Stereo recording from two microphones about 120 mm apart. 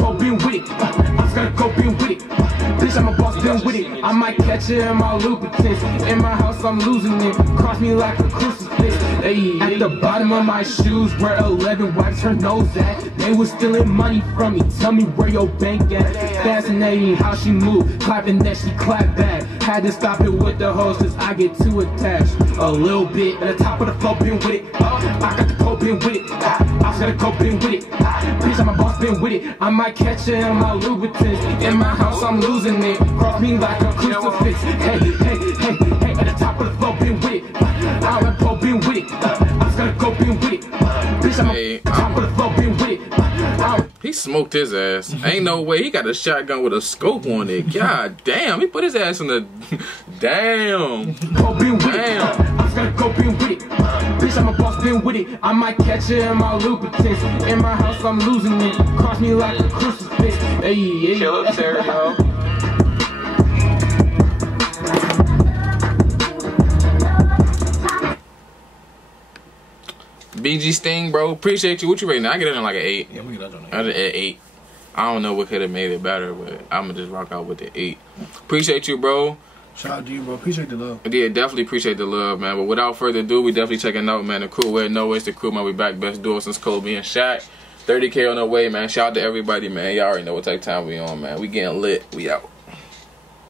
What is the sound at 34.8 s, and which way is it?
Music, 25° right (ahead or behind).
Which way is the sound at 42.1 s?
25° right (ahead or behind).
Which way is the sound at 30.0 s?
25° right (ahead or behind).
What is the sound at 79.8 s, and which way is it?
Speech, 15° left (ahead or behind).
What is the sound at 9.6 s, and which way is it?
Music, 25° right (ahead or behind).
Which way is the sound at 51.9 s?
5° right (ahead or behind).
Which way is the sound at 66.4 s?
25° right (ahead or behind).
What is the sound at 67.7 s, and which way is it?
Music, centre (ahead or behind).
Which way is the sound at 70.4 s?
5° right (ahead or behind).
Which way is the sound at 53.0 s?
25° right (ahead or behind).